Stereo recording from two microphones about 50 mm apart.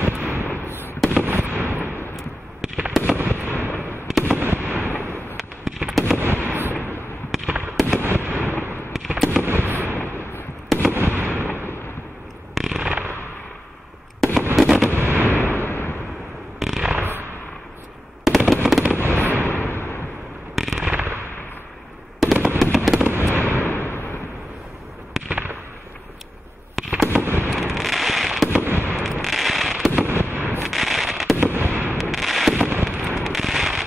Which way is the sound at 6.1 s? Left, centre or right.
Right.